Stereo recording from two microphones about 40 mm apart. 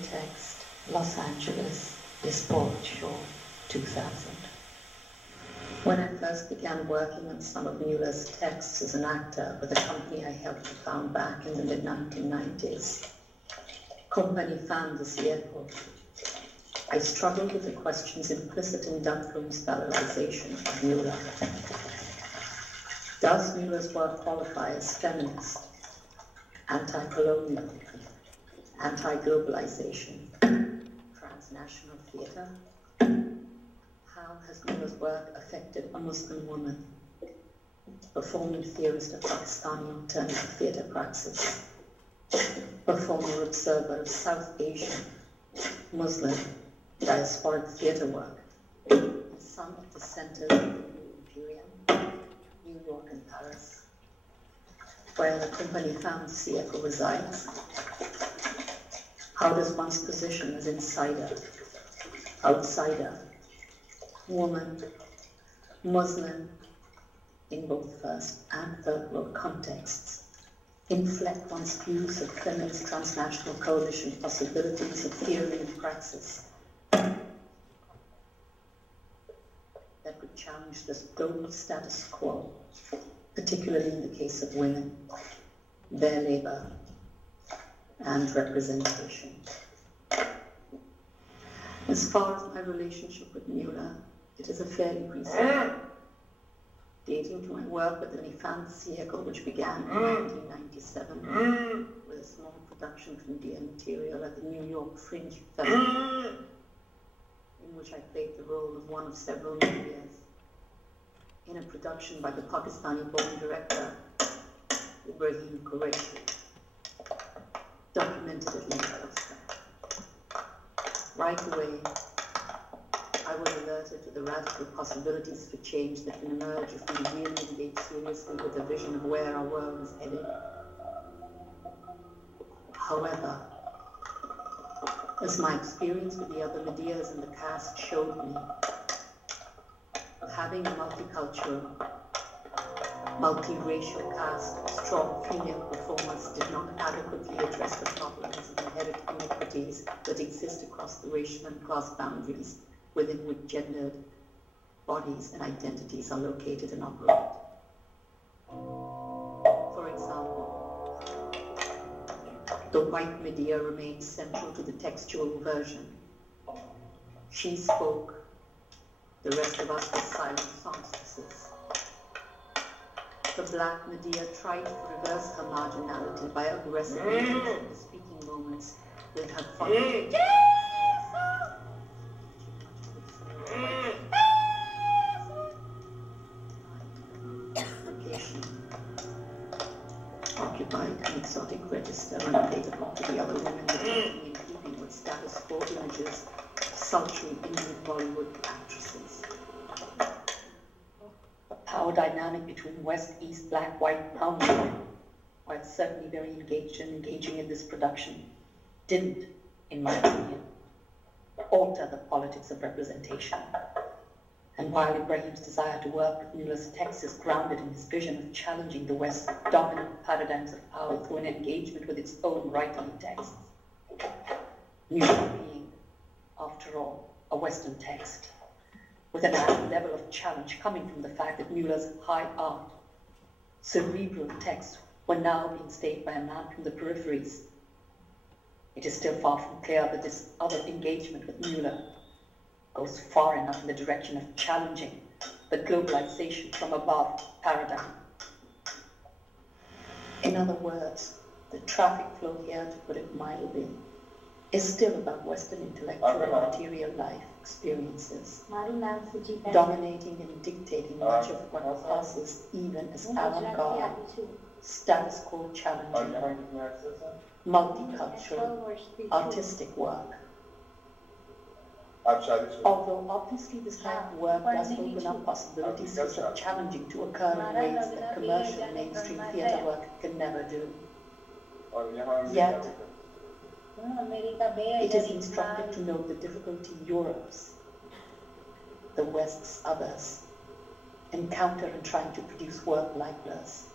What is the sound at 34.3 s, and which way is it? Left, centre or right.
A man's voice, centre.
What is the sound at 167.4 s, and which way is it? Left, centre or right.
A man's voice, centre.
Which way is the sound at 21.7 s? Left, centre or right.
Centre.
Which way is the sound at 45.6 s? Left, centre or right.
Centre.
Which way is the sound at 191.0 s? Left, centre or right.
Centre.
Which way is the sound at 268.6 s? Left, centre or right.
Centre.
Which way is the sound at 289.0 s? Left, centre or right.
Centre.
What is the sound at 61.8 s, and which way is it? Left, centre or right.
Bathtub, centre.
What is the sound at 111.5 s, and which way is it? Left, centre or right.
A man's voice, centre.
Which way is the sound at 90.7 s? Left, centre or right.
Right.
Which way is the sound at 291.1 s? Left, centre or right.
Centre.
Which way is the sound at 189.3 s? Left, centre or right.
Centre.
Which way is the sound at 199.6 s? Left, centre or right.
Centre.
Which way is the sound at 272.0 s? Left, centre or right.
Centre.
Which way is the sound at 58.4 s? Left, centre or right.
Centre.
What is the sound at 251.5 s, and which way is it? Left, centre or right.
A man's voice, centre.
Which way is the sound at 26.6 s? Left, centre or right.
Centre.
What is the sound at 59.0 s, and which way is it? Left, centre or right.
A man's voice, centre.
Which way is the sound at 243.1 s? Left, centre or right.
Centre.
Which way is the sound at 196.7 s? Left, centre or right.
Centre.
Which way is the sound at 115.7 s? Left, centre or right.
Centre.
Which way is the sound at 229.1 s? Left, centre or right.
Centre.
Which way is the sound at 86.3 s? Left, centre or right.
Centre.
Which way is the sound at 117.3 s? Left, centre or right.
Centre.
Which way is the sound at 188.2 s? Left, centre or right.
Centre.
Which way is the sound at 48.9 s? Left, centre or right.
Centre.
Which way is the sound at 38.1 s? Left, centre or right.
Centre.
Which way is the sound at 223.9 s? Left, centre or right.
Centre.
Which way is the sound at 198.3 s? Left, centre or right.
Centre.